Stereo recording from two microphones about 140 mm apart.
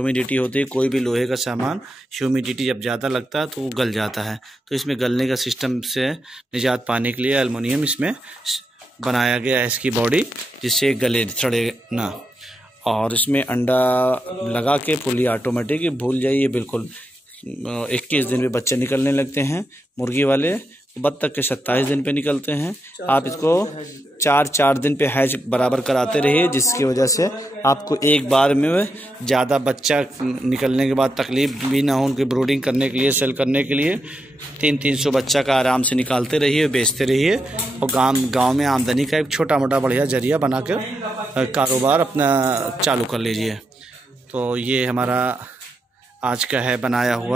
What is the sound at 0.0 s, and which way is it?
Speech, 10° left (ahead or behind).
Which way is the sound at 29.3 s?
5° right (ahead or behind).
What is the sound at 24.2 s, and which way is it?
A man's voice, 20° left (ahead or behind).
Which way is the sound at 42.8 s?
Centre (ahead or behind).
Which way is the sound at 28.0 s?
5° left (ahead or behind).